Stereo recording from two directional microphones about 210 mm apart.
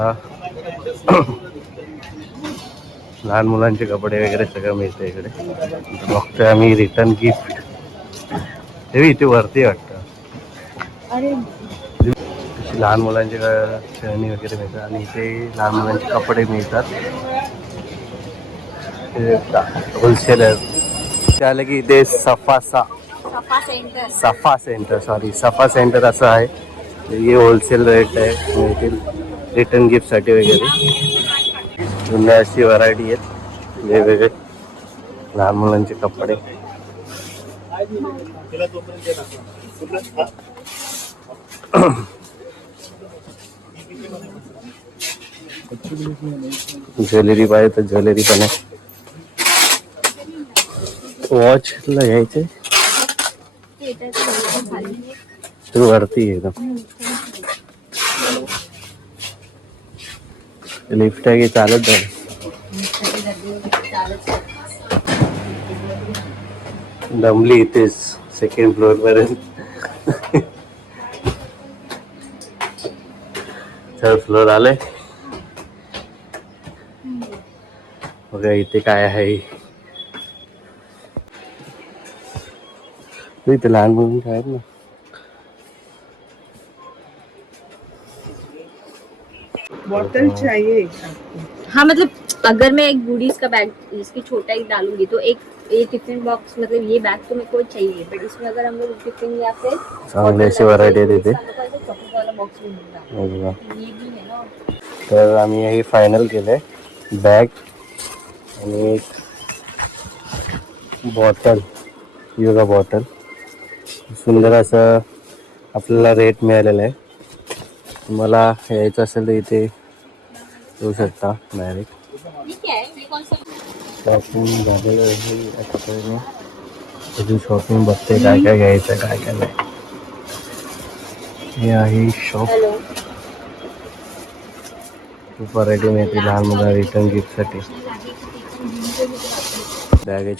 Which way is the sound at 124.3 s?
55° left (ahead or behind).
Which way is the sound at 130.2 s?
Centre (ahead or behind).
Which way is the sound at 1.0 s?
Centre (ahead or behind).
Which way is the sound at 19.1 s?
5° left (ahead or behind).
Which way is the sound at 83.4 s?
5° left (ahead or behind).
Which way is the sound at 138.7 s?
15° left (ahead or behind).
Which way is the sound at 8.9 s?
5° left (ahead or behind).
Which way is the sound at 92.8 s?
45° right (ahead or behind).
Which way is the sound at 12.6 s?
5° left (ahead or behind).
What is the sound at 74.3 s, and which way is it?
Speech, centre (ahead or behind).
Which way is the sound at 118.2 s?
5° left (ahead or behind).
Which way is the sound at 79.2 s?
45° right (ahead or behind).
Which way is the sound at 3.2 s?
Centre (ahead or behind).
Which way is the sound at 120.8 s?
5° left (ahead or behind).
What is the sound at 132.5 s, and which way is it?
Vehicle, centre (ahead or behind).